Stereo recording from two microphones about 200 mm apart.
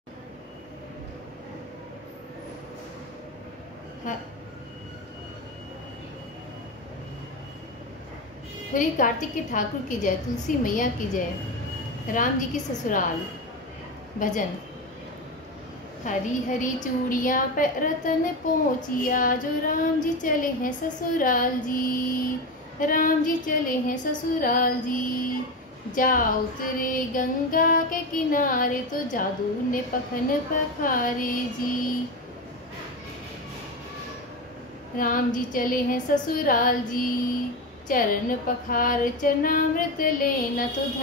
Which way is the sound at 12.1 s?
40° left (ahead or behind).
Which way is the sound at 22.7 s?
45° left (ahead or behind).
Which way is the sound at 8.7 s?
40° left (ahead or behind).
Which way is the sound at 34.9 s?
45° left (ahead or behind).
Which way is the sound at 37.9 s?
45° left (ahead or behind).